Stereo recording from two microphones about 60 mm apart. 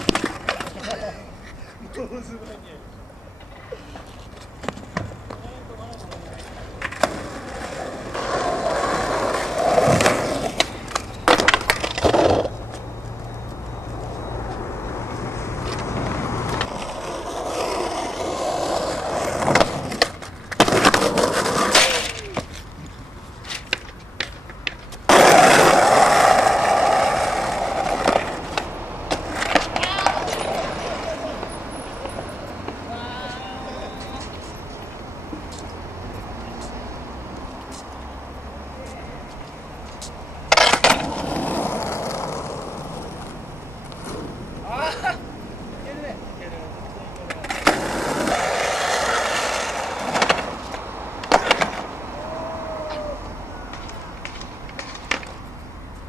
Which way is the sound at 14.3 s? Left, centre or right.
Left.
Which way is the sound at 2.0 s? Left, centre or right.
Centre.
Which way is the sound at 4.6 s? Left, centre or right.
Centre.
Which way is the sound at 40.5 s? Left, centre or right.
Centre.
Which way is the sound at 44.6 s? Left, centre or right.
Centre.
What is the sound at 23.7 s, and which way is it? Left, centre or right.
Finger snapping, centre.